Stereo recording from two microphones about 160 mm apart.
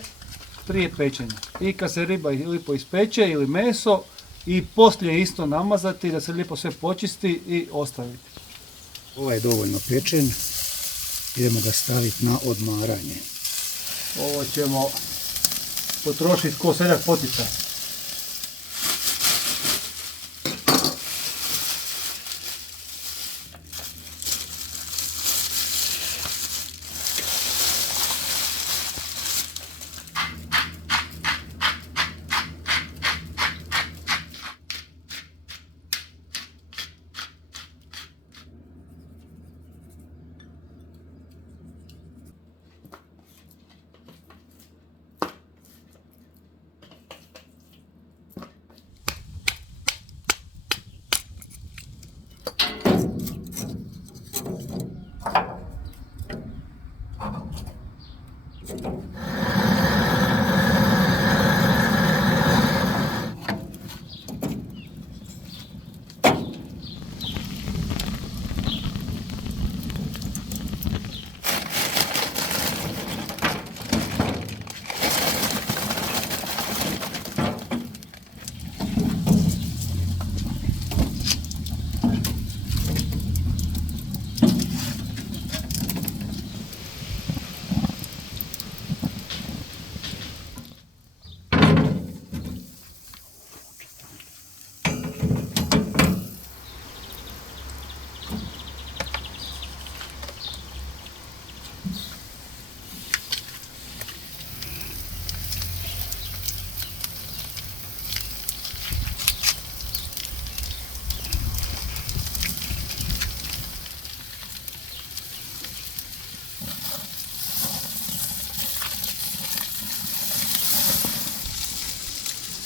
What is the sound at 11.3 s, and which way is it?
Speech, 60° left (ahead or behind).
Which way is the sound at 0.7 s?
Centre (ahead or behind).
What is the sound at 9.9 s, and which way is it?
Speech, 60° left (ahead or behind).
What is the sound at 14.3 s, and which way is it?
Speech, 5° right (ahead or behind).